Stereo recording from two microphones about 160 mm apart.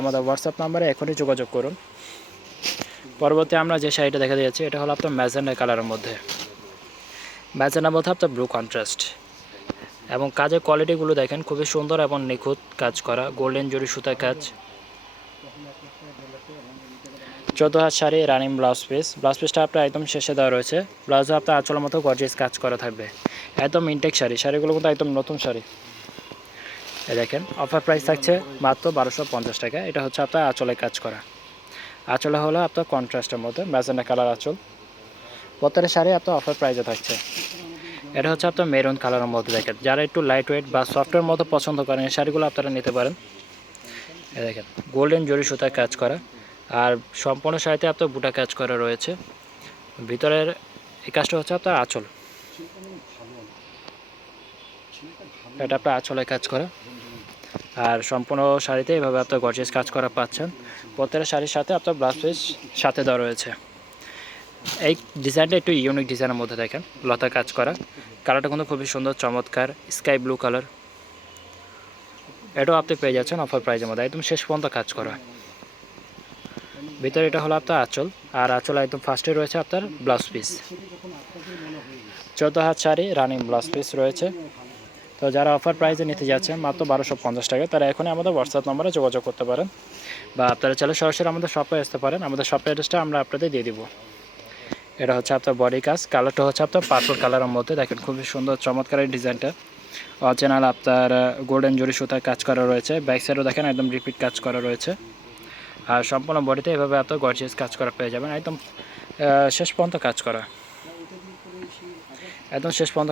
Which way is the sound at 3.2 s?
Centre (ahead or behind).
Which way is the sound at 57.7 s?
5° right (ahead or behind).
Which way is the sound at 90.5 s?
5° right (ahead or behind).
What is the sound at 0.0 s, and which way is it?
Speech, 20° left (ahead or behind).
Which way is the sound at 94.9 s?
5° right (ahead or behind).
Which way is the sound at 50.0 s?
Centre (ahead or behind).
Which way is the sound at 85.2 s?
15° left (ahead or behind).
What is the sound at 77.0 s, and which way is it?
Speech, centre (ahead or behind).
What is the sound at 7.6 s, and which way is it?
Speech, 5° right (ahead or behind).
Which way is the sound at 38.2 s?
Centre (ahead or behind).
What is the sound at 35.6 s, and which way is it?
Speech, 25° left (ahead or behind).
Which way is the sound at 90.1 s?
5° left (ahead or behind).